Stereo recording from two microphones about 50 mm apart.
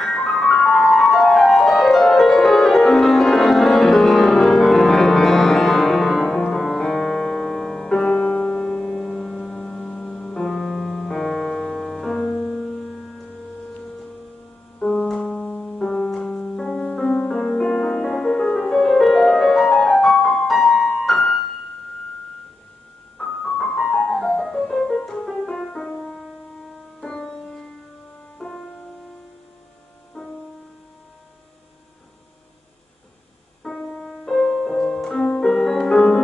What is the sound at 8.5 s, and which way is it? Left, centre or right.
Music, centre.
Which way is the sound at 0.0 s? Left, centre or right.
Centre.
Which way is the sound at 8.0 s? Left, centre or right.
Left.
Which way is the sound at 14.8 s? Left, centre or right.
Centre.